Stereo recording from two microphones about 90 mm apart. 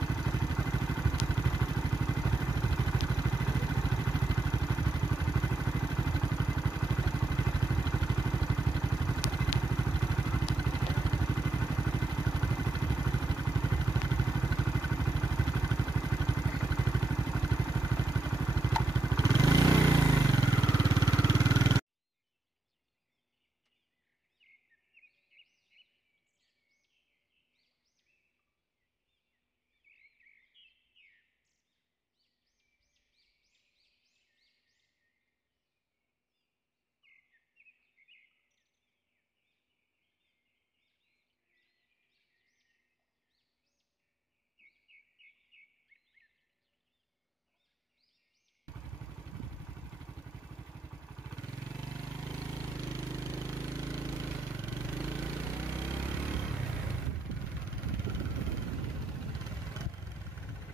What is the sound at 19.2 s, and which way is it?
Vehicle, 45° right (ahead or behind).